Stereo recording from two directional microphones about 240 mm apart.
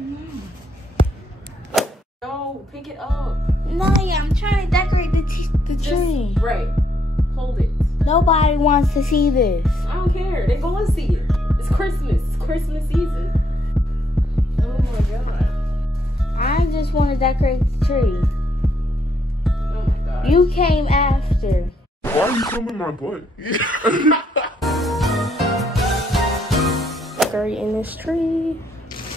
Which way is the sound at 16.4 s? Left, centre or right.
Left.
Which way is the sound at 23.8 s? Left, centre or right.
Centre.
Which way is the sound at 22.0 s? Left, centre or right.
Centre.